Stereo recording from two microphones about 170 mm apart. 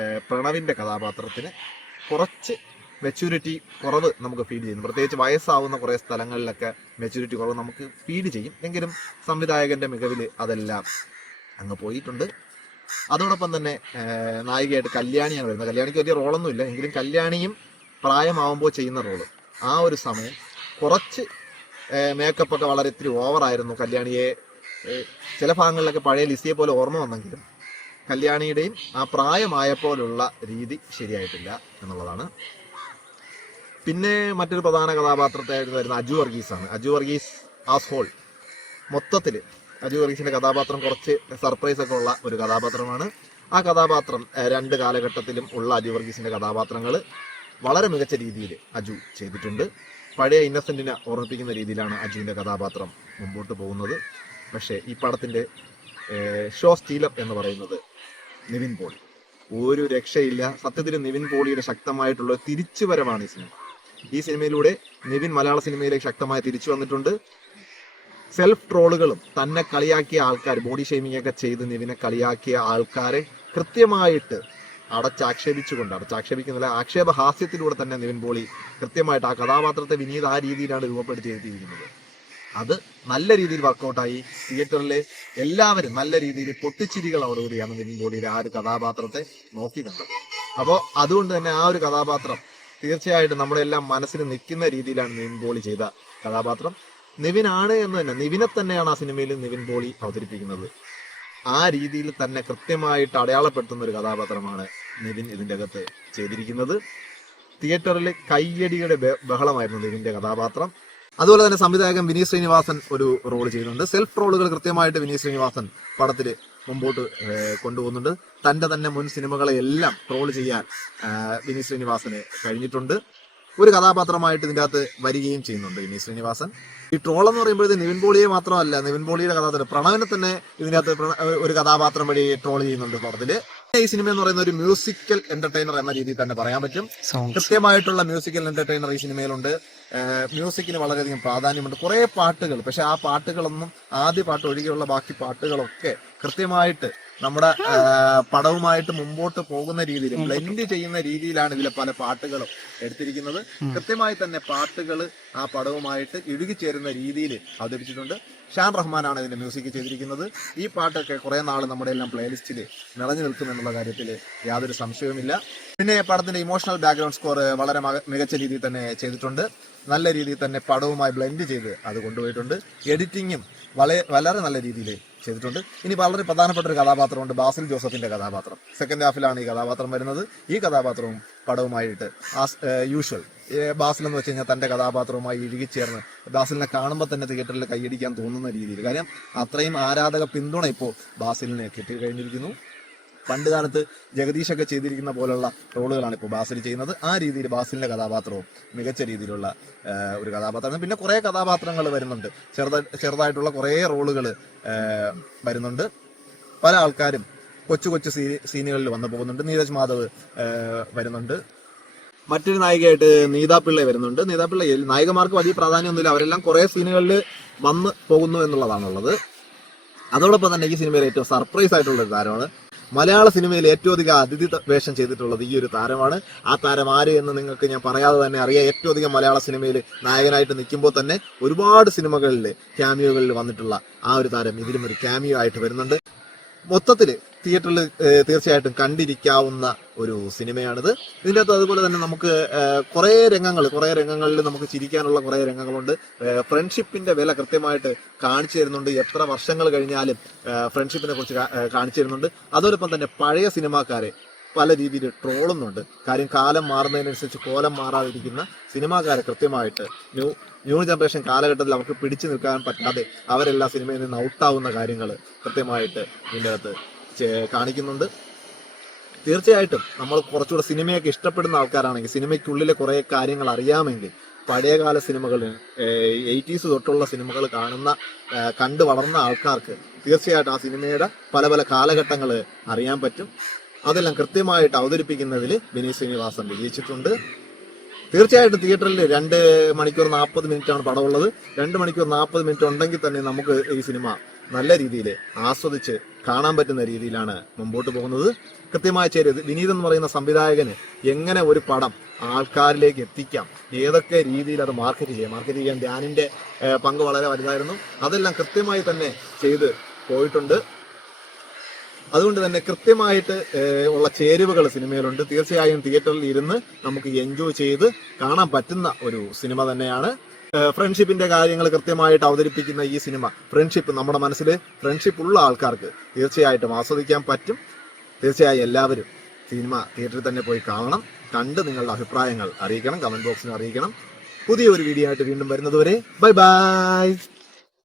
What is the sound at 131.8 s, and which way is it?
Speech, 5° left (ahead or behind).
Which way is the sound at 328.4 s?
15° left (ahead or behind).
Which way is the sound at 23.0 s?
25° left (ahead or behind).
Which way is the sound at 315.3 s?
10° left (ahead or behind).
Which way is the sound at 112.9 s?
5° left (ahead or behind).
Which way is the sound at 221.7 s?
35° left (ahead or behind).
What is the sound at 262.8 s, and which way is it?
A man's voice, 25° left (ahead or behind).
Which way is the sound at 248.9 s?
25° left (ahead or behind).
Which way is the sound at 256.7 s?
5° left (ahead or behind).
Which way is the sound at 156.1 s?
30° left (ahead or behind).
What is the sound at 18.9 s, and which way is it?
Speech, 35° left (ahead or behind).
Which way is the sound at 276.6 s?
10° left (ahead or behind).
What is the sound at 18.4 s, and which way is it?
Speech, 25° left (ahead or behind).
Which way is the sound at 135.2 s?
Centre (ahead or behind).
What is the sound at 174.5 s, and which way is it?
Speech, 30° left (ahead or behind).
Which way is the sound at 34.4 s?
20° left (ahead or behind).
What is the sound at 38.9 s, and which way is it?
Speech, 25° left (ahead or behind).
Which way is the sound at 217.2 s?
5° left (ahead or behind).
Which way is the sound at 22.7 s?
Centre (ahead or behind).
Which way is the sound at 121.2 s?
25° left (ahead or behind).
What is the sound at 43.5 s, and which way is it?
Speech, 25° left (ahead or behind).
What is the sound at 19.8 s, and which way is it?
Speech, 5° left (ahead or behind).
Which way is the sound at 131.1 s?
30° left (ahead or behind).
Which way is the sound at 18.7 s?
Centre (ahead or behind).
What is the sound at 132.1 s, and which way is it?
Speech, 25° left (ahead or behind).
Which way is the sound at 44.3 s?
Centre (ahead or behind).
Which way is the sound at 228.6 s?
25° left (ahead or behind).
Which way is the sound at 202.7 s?
5° left (ahead or behind).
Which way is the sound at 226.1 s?
25° left (ahead or behind).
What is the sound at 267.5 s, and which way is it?
A man's voice, 5° left (ahead or behind).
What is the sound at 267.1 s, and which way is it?
Speech, 25° left (ahead or behind).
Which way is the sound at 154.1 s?
25° left (ahead or behind).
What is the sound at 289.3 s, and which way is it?
Speech, 30° left (ahead or behind).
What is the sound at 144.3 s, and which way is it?
Speech, 20° left (ahead or behind).